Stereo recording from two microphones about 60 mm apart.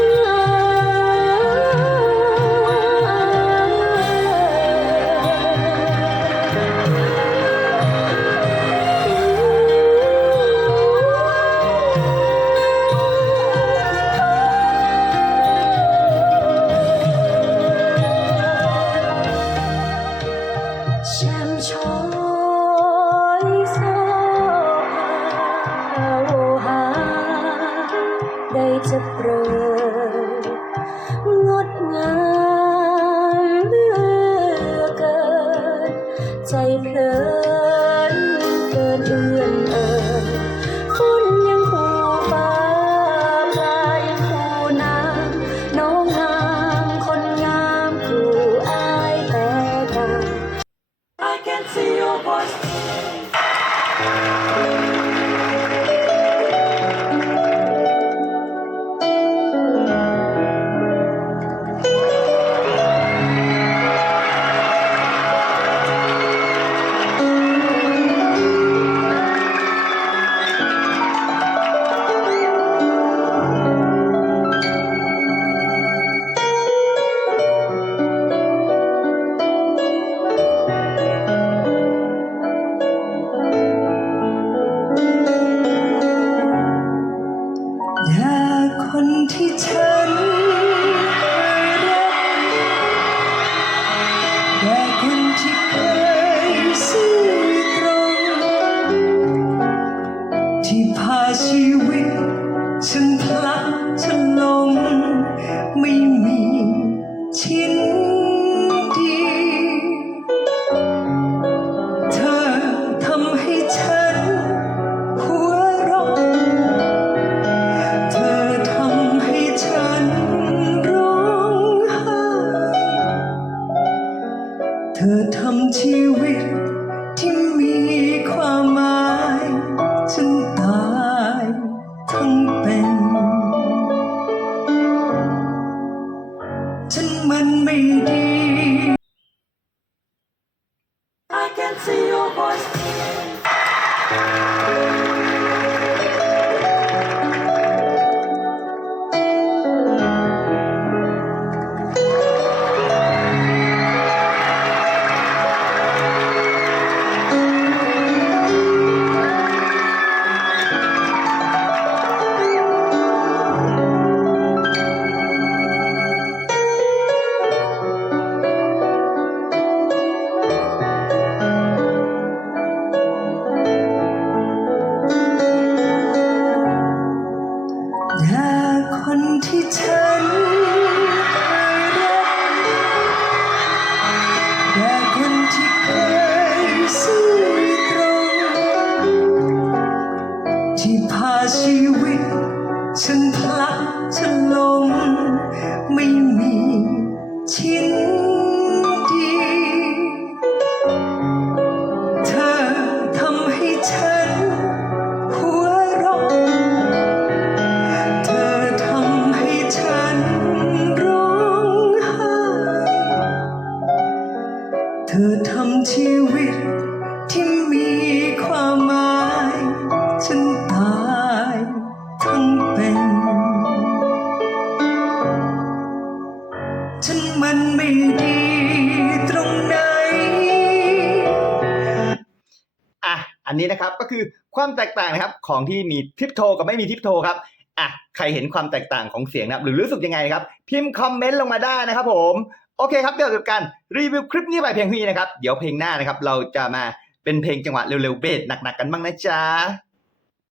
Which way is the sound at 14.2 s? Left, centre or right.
Centre.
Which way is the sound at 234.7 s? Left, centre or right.
Left.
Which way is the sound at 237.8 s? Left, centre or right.
Centre.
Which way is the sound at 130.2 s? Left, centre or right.
Centre.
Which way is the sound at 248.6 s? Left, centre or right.
Left.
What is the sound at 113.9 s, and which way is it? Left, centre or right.
Music, centre.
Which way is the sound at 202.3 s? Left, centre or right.
Centre.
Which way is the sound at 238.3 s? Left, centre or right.
Left.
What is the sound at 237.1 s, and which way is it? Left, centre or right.
Speech, left.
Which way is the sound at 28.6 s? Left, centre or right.
Centre.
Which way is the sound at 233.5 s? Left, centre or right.
Left.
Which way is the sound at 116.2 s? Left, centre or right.
Left.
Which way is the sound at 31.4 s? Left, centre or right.
Centre.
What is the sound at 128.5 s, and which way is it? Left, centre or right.
Music, centre.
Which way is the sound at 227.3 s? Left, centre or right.
Centre.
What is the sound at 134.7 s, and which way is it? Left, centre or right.
Music, left.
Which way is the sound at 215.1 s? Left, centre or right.
Centre.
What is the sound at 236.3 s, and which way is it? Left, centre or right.
Speech, left.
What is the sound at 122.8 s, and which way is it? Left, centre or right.
Music, left.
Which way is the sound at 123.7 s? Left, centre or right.
Centre.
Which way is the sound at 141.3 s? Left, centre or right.
Centre.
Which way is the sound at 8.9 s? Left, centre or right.
Centre.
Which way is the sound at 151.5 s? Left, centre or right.
Centre.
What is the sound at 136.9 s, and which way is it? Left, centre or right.
Music, centre.